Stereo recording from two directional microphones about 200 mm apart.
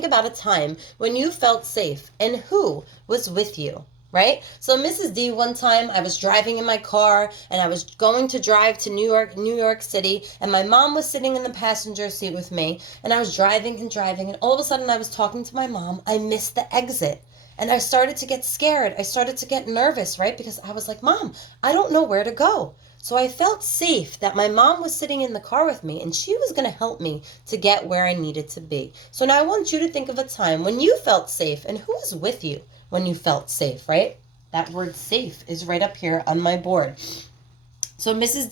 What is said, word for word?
about a time when you felt safe and who was with you, right? So Missus D, one time I was driving in my car and I was going to drive to New York, New York City, and my mom was sitting in the passenger seat with me, and I was driving and driving, and all of a sudden I was talking to my mom. I missed the exit. And I started to get scared. I started to get nervous, right? Because I was like, Mom, I don't know where to go. So I felt safe that my mom was sitting in the car with me and she was going to help me to get where I needed to be. So now I want you to think of a time when you felt safe and who was with you when you felt safe, right? That word safe is right up here on my board. So Missus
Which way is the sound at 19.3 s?
20° left (ahead or behind).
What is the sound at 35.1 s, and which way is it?
Speech, 20° left (ahead or behind).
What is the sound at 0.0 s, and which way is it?
Speech, 20° left (ahead or behind).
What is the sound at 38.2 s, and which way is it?
Speech, 25° left (ahead or behind).